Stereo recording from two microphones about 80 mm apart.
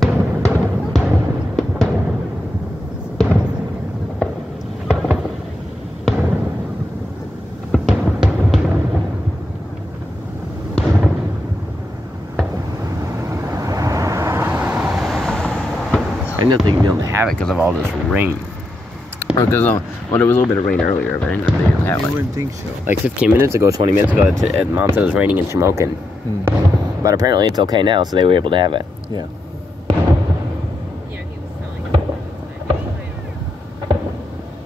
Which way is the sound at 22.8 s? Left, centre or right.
Right.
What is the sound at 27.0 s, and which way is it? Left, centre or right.
Speech, right.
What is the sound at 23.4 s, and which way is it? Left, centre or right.
Speech, right.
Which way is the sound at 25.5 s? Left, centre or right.
Right.